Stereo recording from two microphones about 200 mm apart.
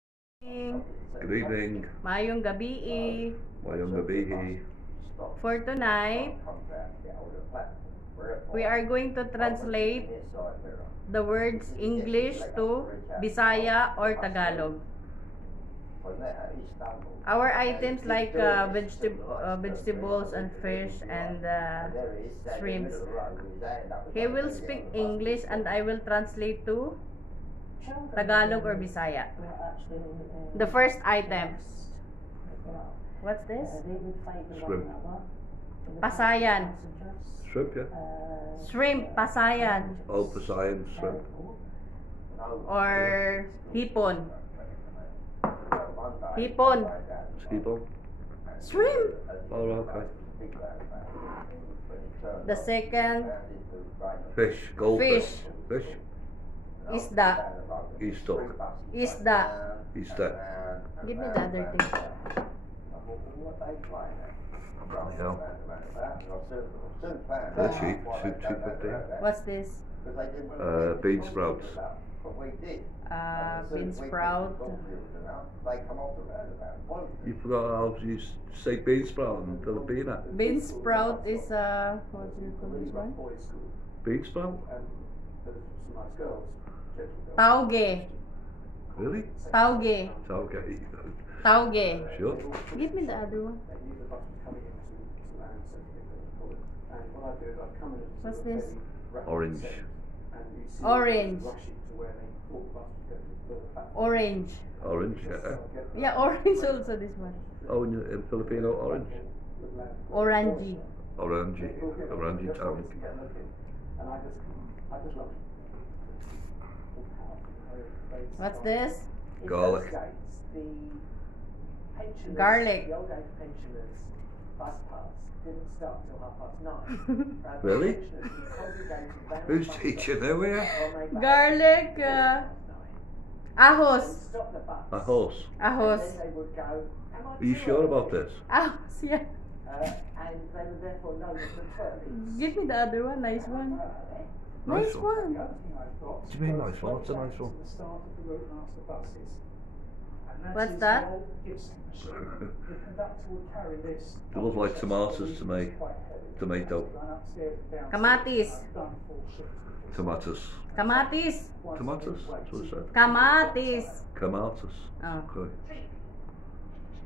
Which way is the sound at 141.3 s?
15° left (ahead or behind).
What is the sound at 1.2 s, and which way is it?
Speech, 15° right (ahead or behind).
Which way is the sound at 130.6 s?
15° left (ahead or behind).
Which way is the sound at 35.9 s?
5° left (ahead or behind).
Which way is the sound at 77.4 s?
5° right (ahead or behind).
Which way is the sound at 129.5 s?
10° right (ahead or behind).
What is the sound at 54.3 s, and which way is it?
A man's voice, 10° right (ahead or behind).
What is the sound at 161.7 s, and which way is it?
Speech, 10° right (ahead or behind).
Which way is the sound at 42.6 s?
10° left (ahead or behind).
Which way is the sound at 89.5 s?
15° left (ahead or behind).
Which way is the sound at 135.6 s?
15° left (ahead or behind).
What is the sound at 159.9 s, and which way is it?
Speech, 10° right (ahead or behind).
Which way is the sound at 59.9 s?
10° right (ahead or behind).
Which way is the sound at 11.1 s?
5° left (ahead or behind).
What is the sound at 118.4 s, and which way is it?
A woman's voice, 15° left (ahead or behind).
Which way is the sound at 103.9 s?
15° left (ahead or behind).